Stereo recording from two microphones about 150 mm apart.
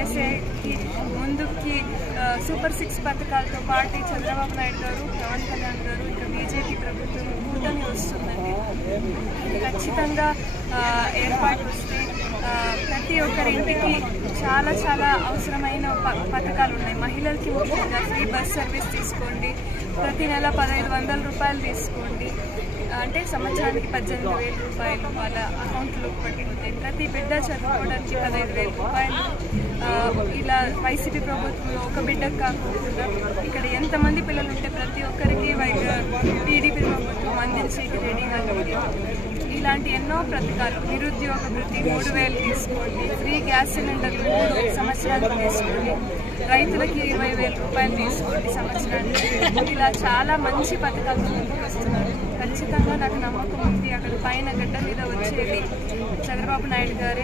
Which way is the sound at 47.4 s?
10° right (ahead or behind).